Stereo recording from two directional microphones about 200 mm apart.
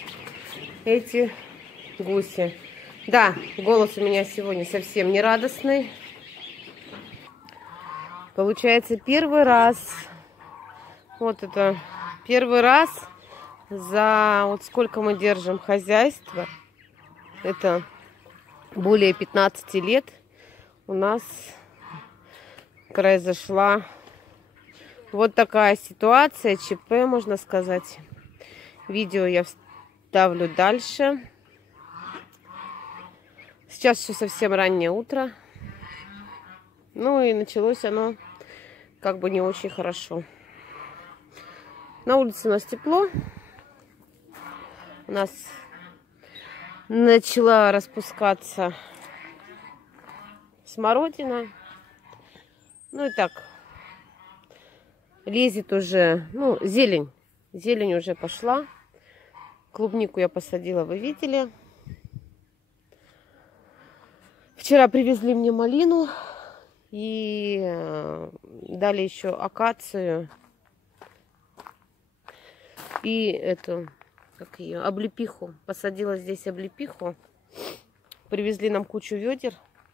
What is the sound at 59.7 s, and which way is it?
A woman's voice, centre (ahead or behind).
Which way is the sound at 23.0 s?
Centre (ahead or behind).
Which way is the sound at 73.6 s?
Centre (ahead or behind).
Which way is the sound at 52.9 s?
5° right (ahead or behind).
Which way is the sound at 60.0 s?
Centre (ahead or behind).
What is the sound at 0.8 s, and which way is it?
Speech, 10° right (ahead or behind).